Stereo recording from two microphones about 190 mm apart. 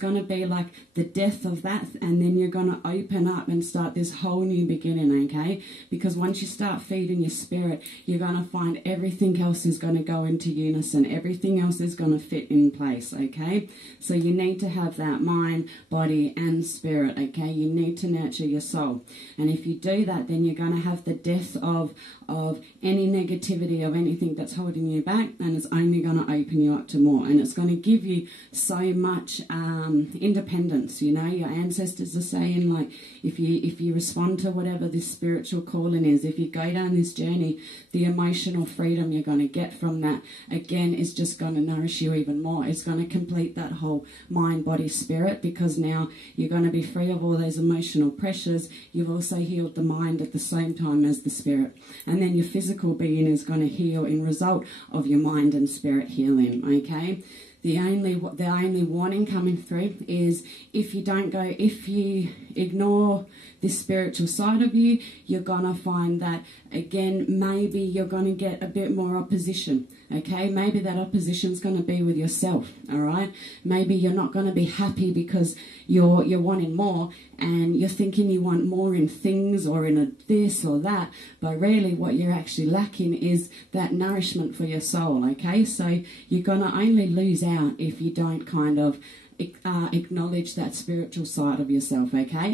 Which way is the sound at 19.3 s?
45° right (ahead or behind).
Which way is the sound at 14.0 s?
40° right (ahead or behind).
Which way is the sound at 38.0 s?
45° right (ahead or behind).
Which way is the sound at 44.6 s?
40° right (ahead or behind).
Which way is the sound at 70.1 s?
45° right (ahead or behind).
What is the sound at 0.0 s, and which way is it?
Speech, 40° right (ahead or behind).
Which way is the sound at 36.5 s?
45° right (ahead or behind).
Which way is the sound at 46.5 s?
45° right (ahead or behind).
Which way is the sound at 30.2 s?
50° right (ahead or behind).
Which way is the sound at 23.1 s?
40° right (ahead or behind).